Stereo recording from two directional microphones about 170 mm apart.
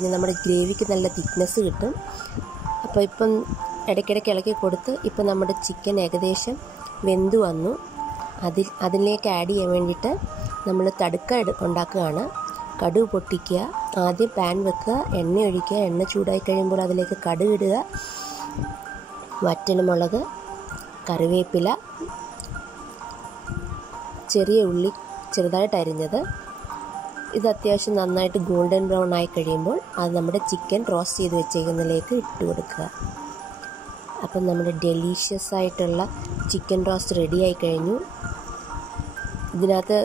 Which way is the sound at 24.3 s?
15° left (ahead or behind).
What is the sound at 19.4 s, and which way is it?
Speech, 15° left (ahead or behind).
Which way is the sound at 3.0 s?
15° left (ahead or behind).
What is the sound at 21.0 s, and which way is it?
Speech, 10° left (ahead or behind).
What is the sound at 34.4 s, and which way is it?
Speech, 10° left (ahead or behind).